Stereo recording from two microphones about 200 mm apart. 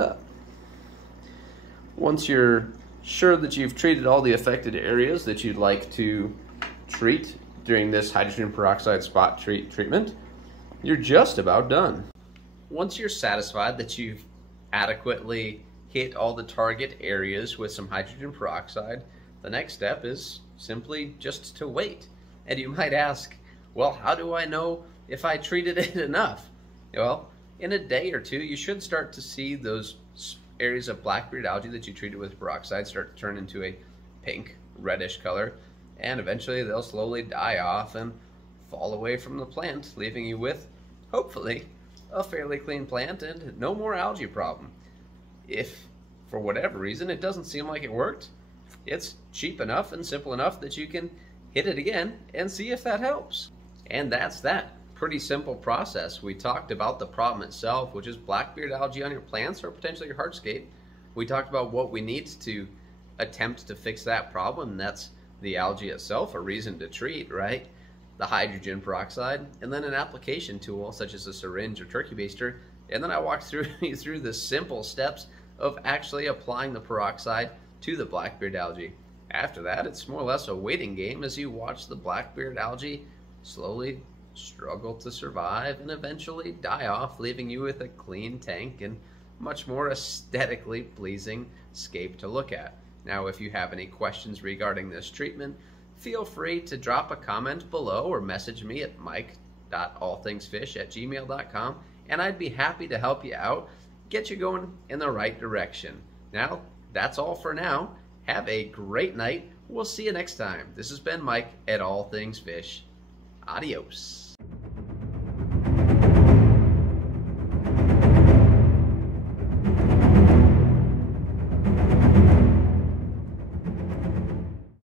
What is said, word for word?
Once you're sure that you've treated all the affected areas that you'd like to treat during this hydrogen peroxide spot treat treatment, you're just about done. Once you're satisfied that you've adequately hit all the target areas with some hydrogen peroxide, the next step is simply just to wait. And you might ask, well, how do I know if I treated it enough? Well, in a day or two, you should start to see those areas of black-bearded algae that you treated with peroxide start to turn into a pink, reddish color, and eventually they'll slowly die off and fall away from the plant, leaving you with, hopefully, a fairly clean plant and no more algae problem. If, for whatever reason, it doesn't seem like it worked, it's cheap enough and simple enough that you can hit it again and see if that helps. And that's that. Pretty simple process. We talked about the problem itself, which is black-bearded algae on your plants or potentially your hardscape. We talked about what we need to attempt to fix that problem. That's the algae itself, a reason to treat, right? The hydrogen peroxide, and then an application tool such as a syringe or turkey baster. And then I walked through through the simple steps of actually applying the peroxide to the black-bearded algae. After that, it's more or less a waiting game as you watch the black-bearded algae slowly struggle to survive and eventually die off, leaving you with a clean tank and much more aesthetically pleasing scape to look at. Now, if you have any questions regarding this treatment, feel free to drop a comment below or message me at mike dot all things fish at gmail dot com, and I'd be happy to help you out, get you going in the right direction. Now, that's all for now. Have a great night. We'll see you next time. This has been Mike at All Things Fish. Adios.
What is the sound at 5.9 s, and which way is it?
Speech, 15° right (ahead or behind).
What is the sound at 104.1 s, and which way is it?
Speech, centre (ahead or behind).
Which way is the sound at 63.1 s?
Centre (ahead or behind).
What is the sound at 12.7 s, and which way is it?
Speech, centre (ahead or behind).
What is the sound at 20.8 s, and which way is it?
Speech, 5° right (ahead or behind).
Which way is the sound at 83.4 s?
Centre (ahead or behind).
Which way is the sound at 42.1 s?
Centre (ahead or behind).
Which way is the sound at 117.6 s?
Centre (ahead or behind).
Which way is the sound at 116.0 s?
Centre (ahead or behind).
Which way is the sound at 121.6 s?
Centre (ahead or behind).